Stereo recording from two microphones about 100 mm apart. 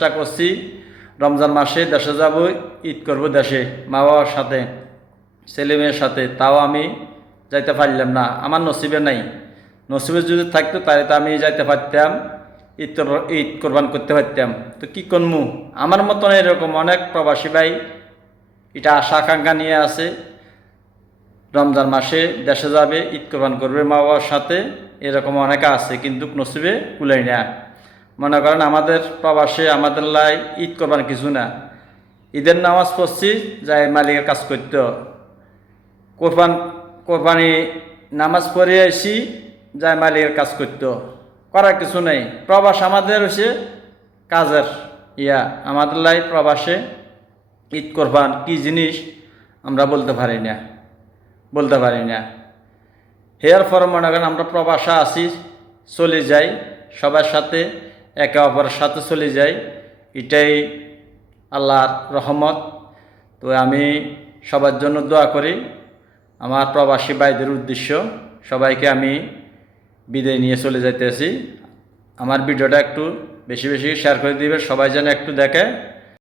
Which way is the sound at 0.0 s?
15° left (ahead or behind).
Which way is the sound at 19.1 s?
5° left (ahead or behind).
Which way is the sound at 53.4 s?
10° left (ahead or behind).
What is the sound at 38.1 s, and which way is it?
A man's voice, 15° left (ahead or behind).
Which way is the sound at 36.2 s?
5° left (ahead or behind).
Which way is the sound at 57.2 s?
15° left (ahead or behind).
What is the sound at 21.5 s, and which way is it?
A man's voice, 15° left (ahead or behind).